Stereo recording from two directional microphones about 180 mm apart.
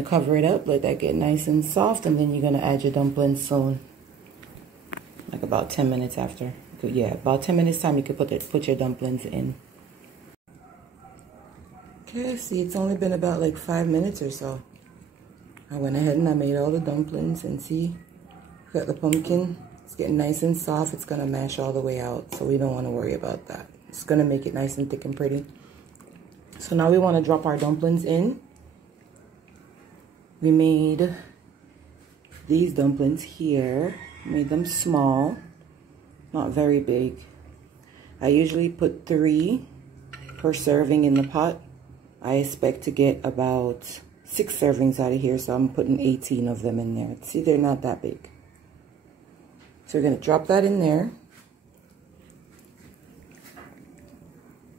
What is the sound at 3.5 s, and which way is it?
Speech, 20° right (ahead or behind).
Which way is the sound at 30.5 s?
20° right (ahead or behind).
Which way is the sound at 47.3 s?
15° right (ahead or behind).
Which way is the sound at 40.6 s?
20° right (ahead or behind).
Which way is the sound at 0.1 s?
35° right (ahead or behind).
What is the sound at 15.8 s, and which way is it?
Speech, 15° right (ahead or behind).